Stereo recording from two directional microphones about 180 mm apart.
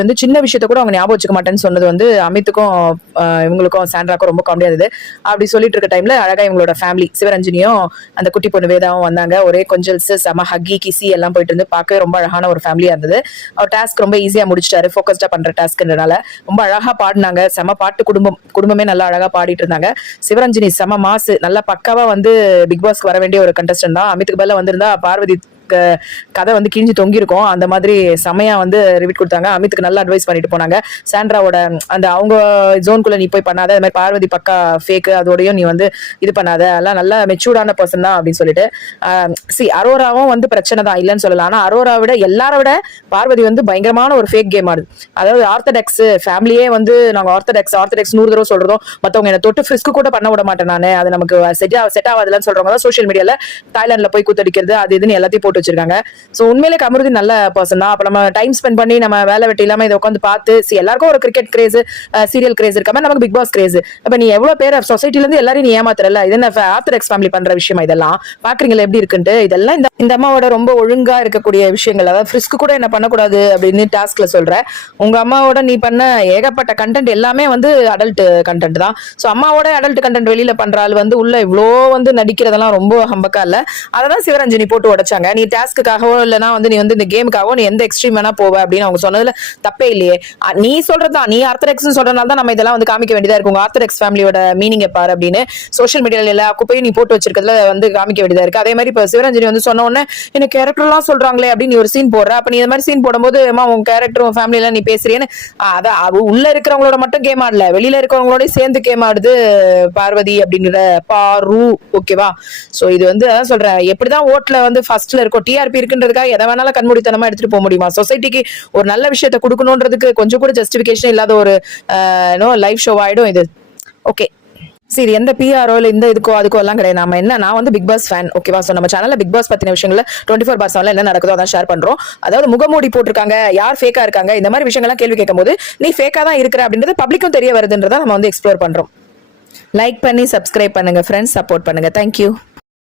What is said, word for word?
வந்து சின்ன விஷயத்த கூட அவங்க ஞாபகம் வச்சுக்க மாட்டேன்னு சொன்னது வந்து அமித்துக்கும் இவங்களுக்கும் சாண்ட்ராக்கும் ரொம்ப காமெடியா இருந்தது. அப்படி சொல்லிட்டு இருக்க டைம்ல அழகா இவங்களோட ஃபேமிலி சிவரஞ்சனியும் அந்த குட்டி பொண்ணு வேதாவும் வந்தாங்க. ஒரே கொஞ்சல்ஸ் செம ஹக்கி கிசி எல்லாம் போயிட்டு இருந்து பார்க்கவே ரொம்ப அழகான ஒரு ஃபேமிலியா இருந்தது. அவர் டாஸ்க் ரொம்ப ஈஸியா முடிச்சிட்டாரு, ஃபோக்கஸ்டா பண்ற டாஸ்க்ன்றனால ரொம்ப அழகா பாடினாங்க. செம பாட்டு, குடும்பம் குடும்பமே நல்லா அழகா பாடிட்டு இருந்தாங்க. சிவரஞ்சனி செம மாசு, நல்லா பக்காவா வந்து பிக் பாஸ்க்கு வர வேண்டிய ஒரு கண்டஸ்டன்ட் தான். அமித்துக்கு பதிலா வந்திருந்தா பார்வதி கதை வந்து கிழிஞ்சு தொங்கிருக்கும். அந்த மாதிரி செமையா வந்து ரிவிட் கொடுத்தாங்க. அமித்துக்கு நல்லா அட்வைஸ் பண்ணிட்டு போனாங்க. சாண்ட்ராவோட அந்த அவங்க ஜோனுக்குள்ள நீ போய் பண்ணாத, அது மாதிரி பார்வதி பக்கா ஃபேக், அதோடயும் நீ வந்து இது பண்ணாத, அதெல்லாம் நல்ல மெச்சூர்டான பர்சன் தான் அப்படின்னு சொல்லிட்டு சி அரோராவும் வந்து பிரச்சனை தான் இல்லைன்னு சொல்லலாம். ஆனா அரோரா விட எல்லார விட பார்வதி வந்து பயங்கரமான ஒரு ஃபேக் கேம் ஆடுது. அதாவது ஆர்த்தடாக்ஸ் ஃபேமிலியே வந்து நாங்க ஆர்த்தடாக்ஸ் ஆர்த்தடாக்ஸ் நூறு தடவை சொல்றதும் மத்தவங்க என்ன தொட்டு ஃபிஸ்க்கு கூட பண்ண விட மாட்டேன் நானு, அது நமக்கு செட் செட் ஆகாதுன்னு சொல்றவங்க தான் சோசியல் மீடியால தாய்லாந்துல போய் கூத்தடிக்கிறது அது இதுன்னு எல்லாத்தையும் போட்டு வச்சிருக்காங்க. சோ உண்மையிலே கமருதீன் நல்ல பர்சன் தான். அப்ப நம்ம டைம் ஸ்பெண்ட் பண்ணி நம்ம வேலை வெட்டி இல்லாம இதை உட்காந்து பார்த்து எல்லாருக்கும் ஒரு கிரிக்கெட் கிரேஸ் சீரியல் கிரேஸ் இருக்காம நமக்கு பிக் பாஸ் கிரேஸ். அப்ப நீ எவ்வளவு பேர் சொசைட்டில இருந்து எல்லாரும் நீ ஏமாத்துறல, இது என்ன ஆர்த்தடாக்ஸ் ஃபேமிலி பண்ற விஷயம், இதெல்லாம் பாக்குறீங்களா எப்படி இருக்குன்ட்டு. இதெல்லாம் இந்த அம்மாவோட ரொம்ப ஒழுங்கா இருக்கக்கூடிய விஷயங்கள். அதாவது ஃப்ரிஸ்க்கு கூட என்ன பண்ணக்கூடாது அப்படின்னு டாஸ்க்ல சொல்றேன். உங்க அம்மாவோட நீ பண்ண ஏகப்பட்ட கண்டென்ட் எல்லாமே வந்து அடல்ட் கண்டென்ட் தான். சோ அம்மாவோட அடல்ட் கண்டென்ட் வெளியில பண்றாள் வந்து உள்ள இவ்வளோ வந்து நடிக்கிறதெல்லாம் ரொம்ப ஹம்பக்கா இல்ல. அததான் சிவரஞ்சனி போட்டு உடைச்சாங்க. நீ டாஸ்க்கு இல்லனா வந்து நீ வந்து இந்த கேமுக்காக நீ எந்த எக்ஸ்ட்ரீம் வேணா போவ அப்படின்னு அவங்க சொன்னதுல தப்பே இல்லையே. நீ சொல்றதா நீ ஆர்த்தடாக்ஸ் சொல்றதுனால தான் நம்ம இதெல்லாம் வந்து காமிக்க வேண்டியதா இருக்கும். ஆர்த்தடாக்ஸ் ஃபேமிலியோட மீனிங் பாரு அப்படின்னு சோசியல் மீடியால எல்லா குப்பையும் நீ போட்டு வச்சிருக்கிறதுல வந்து காமிக்க வேண்டியதா இருக்கு. அதே மாதிரி இப்ப சிவரஞ்சனி வந்து சொன்ன உடனே எனக்கு கேரக்டர் எல்லாம் சொல்றாங்களே அப்படின்னு நீ ஒரு சீன் போடுற. அப்ப நீ இந்த மாதிரி சீன் போடும்போது உன் கேரக்டர் உன் ஃபேமிலி எல்லாம் நீ பேசுறேன்னு அத உள்ள இருக்கிறவங்களோட மட்டும் கேம் ஆடல, வெளியில இருக்கிறவங்களோட சேர்ந்து கேம் ஆடுது பார்வதி அப்படிங்கிற பாரு. ஓகேவா? சோ இது வந்து சொல்றேன், எப்படிதான் ஓட்ல வந்து ஃபர்ஸ்ட்ல இருக்கும் டிஆர்பி இருக்குன்றதுக்காக எதை வேணாலும் கண்மூடித்தனமா எடுத்துட்டு போக முடியுமா? சொசைட்டிக்கு ஒரு நல்ல விஷயத்த கொடுக்கணும்ன்றதுக்கு கொஞ்சம் கூட ஜஸ்டிபிகேஷன் இல்லாத ஒரு லைவ் ஷோ ஆயிடும் இது. ஓகே சரி, எந்த பிஆரோ இல்ல இந்த இதுக்கோ அதுக்கோ எல்லாம் கிடையாது. நம்ம என்ன, நான் வந்து பிக் பாஸ் ஃபேன். ஓகேவா? சோ நம்ம சேனல்ல பிக் பாஸ் பத்தின விஷயங்களை டுவெண்ட்டி ஃபோர் பார் செவன்ல என்ன நடக்குதோ அதான் ஷேர் பண்றோம். அதாவது முகமூடி போட்டிருக்காங்க, யார் ஃபேக்கா இருக்காங்க, இந்த மாதிரி விஷயங்கள்லாம் கேள்வி கேட்கும் போது நீ ஃபேக்கா தான் இருக்கிற அப்படின்றது பப்ளிக்கும் தெரிய வருதுன்றதை நம்ம வந்து எக்ஸ்ப்ளோர் பண்றோம். லைக் பண்ணி சப்ஸ்கிரைப் பண்ணுங்க ஃப்ரெண்ட்ஸ், சப்போர்ட் பண்ணுங்க. தேங்க்யூ.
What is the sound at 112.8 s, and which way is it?
Speech, 25° left (ahead or behind).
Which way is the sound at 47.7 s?
25° left (ahead or behind).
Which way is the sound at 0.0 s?
25° left (ahead or behind).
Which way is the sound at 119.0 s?
25° left (ahead or behind).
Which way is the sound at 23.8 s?
30° left (ahead or behind).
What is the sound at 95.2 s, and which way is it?
Speech, 25° left (ahead or behind).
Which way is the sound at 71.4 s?
30° left (ahead or behind).